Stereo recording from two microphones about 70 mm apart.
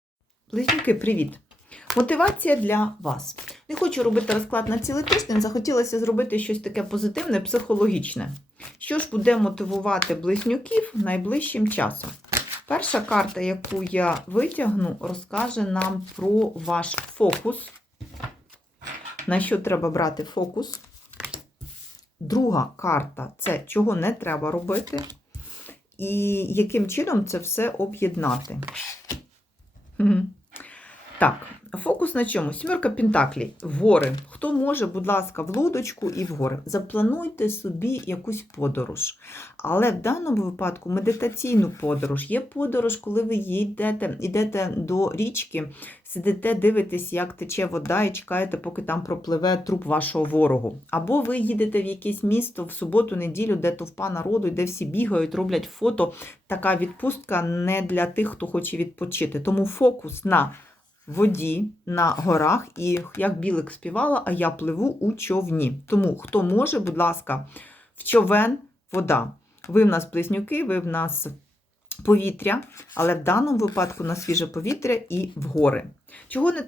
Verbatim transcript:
Близнюки, привіт! Мотивація для вас. Не хочу робити розклад на цілий тиждень, захотілося зробити щось таке позитивне, психологічне. Що ж буде мотивувати близнюків найближчим часом? Перша карта, яку я витягну, розкаже нам про ваш фокус. На що треба брати фокус. Друга карта – це чого не треба робити. І яким чином це все об'єднати. Так, фокус на чому? Сімерка пентаклей, в гори. Хто може, будь ласка, в лодочку і в гори. Заплануйте собі якусь подорож. Але в даному випадку медитаційну подорож. Є подорож, коли ви йдете, йдете до річки, сидите, дивитесь, як тече вода і чекаєте, поки там пропливе труп вашого ворогу. Або ви їдете в якесь місто в суботу-неділю, де товпа народу, де всі бігають, роблять фото. Така відпустка не для тих, хто хоче відпочити. Тому фокус на воді, на горах, і, як Білик співала, а я пливу у човні. Тому, хто може, будь ласка, в човен, вода. Ви в нас близнюки, ви в нас повітря, але в даному випадку на свіже повітря і в гори. Чого не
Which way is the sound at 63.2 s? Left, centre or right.
Centre.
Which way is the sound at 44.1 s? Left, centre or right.
Left.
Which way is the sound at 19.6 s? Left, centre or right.
Left.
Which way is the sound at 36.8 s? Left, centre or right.
Left.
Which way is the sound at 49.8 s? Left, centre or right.
Left.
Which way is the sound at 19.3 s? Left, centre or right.
Left.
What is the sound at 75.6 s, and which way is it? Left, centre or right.
Speech, left.